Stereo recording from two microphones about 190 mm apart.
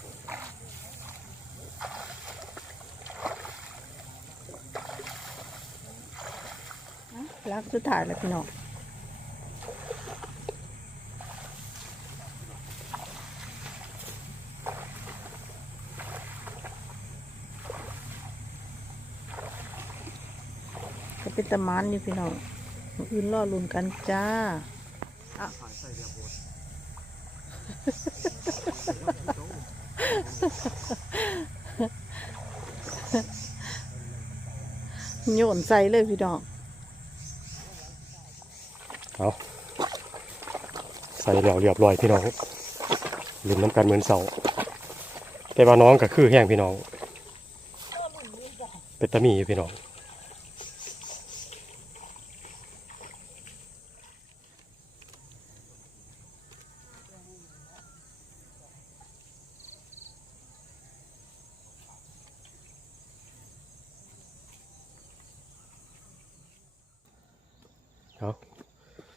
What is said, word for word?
ลักสุดท้ายแล้วพี่น้องก็เป็นตะมันนี่พี่น้องอื่นล่อลุ่นกันจ้าอ่ะโยนใส่เลยพี่น้องเอาใส่แล้วเรียบร้อยพี่น้องลุ่นน้ำกันเหมือนเสาแต่ว่าน้องก็คือแห้งพี่น้องเป็นตะมีพี่น้องเอา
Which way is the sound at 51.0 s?
40° left (ahead or behind).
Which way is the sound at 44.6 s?
10° right (ahead or behind).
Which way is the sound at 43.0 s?
15° right (ahead or behind).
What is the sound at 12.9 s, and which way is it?
Boat, 10° right (ahead or behind).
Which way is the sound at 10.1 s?
5° right (ahead or behind).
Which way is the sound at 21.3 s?
10° left (ahead or behind).